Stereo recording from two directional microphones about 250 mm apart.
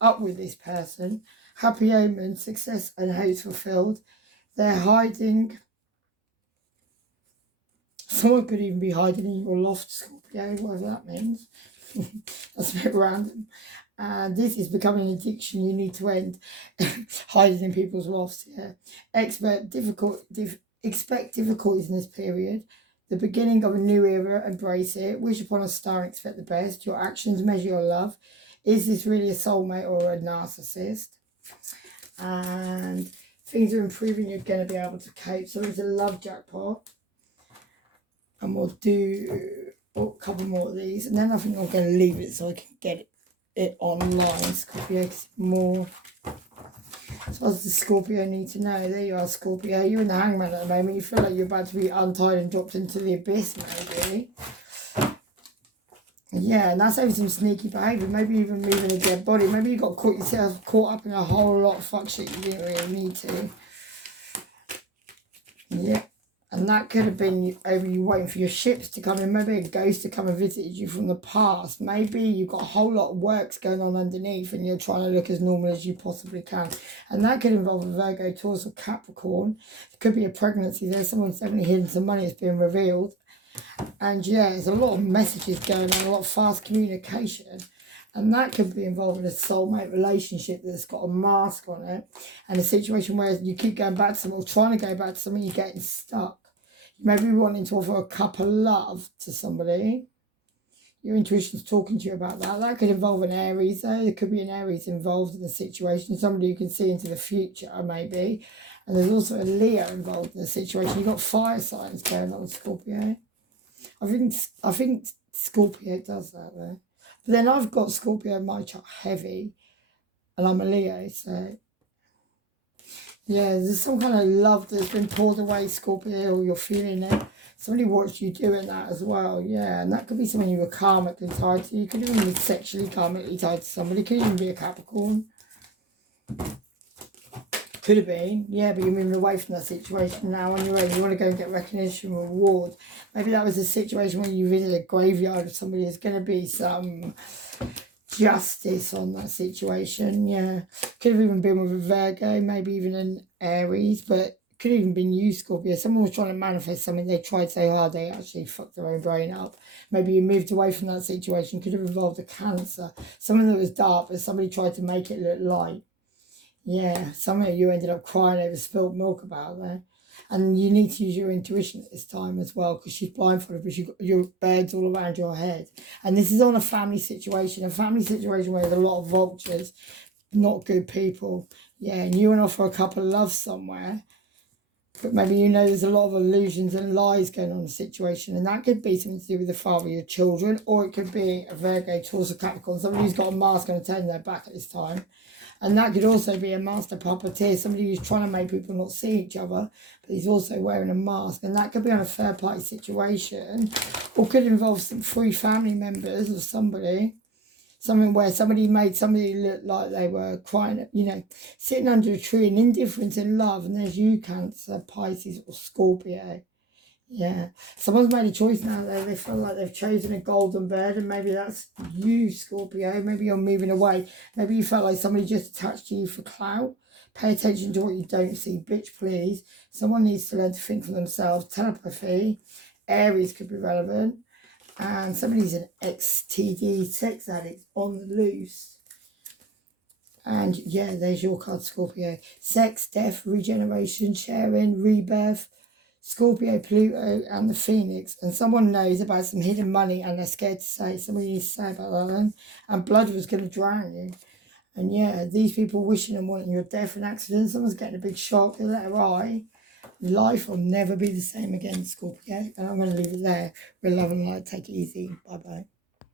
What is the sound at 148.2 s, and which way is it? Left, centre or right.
Speech, right.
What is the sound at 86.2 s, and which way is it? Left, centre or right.
Speech, right.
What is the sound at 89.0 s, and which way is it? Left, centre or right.
Speech, right.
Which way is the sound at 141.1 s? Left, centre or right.
Right.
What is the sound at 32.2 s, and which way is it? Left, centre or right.
Speech, right.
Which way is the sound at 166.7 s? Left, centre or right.
Right.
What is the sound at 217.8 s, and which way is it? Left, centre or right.
Speech, right.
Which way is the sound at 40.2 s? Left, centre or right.
Right.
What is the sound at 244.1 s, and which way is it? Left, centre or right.
Speech, right.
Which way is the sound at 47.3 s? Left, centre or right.
Right.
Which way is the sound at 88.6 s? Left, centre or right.
Right.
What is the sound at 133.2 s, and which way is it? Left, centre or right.
Speech, right.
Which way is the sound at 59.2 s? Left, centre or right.
Right.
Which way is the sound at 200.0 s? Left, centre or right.
Right.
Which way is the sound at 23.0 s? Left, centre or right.
Right.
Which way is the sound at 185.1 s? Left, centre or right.
Right.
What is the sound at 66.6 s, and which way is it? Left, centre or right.
Speech, right.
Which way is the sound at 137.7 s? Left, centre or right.
Right.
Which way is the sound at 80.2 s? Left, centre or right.
Right.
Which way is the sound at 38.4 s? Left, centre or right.
Right.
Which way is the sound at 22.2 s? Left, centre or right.
Right.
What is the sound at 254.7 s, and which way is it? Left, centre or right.
Speech, right.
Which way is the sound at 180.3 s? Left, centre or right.
Right.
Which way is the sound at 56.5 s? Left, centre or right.
Right.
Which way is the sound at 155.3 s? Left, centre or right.
Right.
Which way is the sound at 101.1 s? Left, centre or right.
Right.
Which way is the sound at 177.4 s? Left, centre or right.
Right.